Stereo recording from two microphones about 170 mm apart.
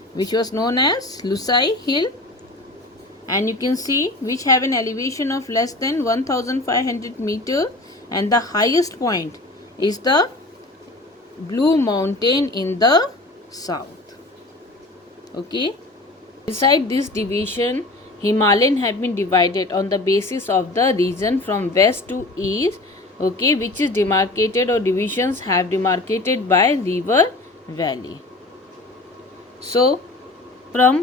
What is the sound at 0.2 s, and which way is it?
A woman's voice, 25° left (ahead or behind).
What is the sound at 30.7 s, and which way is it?
Speech, 10° left (ahead or behind).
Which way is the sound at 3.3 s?
20° left (ahead or behind).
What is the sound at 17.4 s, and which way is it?
A woman's voice, 15° left (ahead or behind).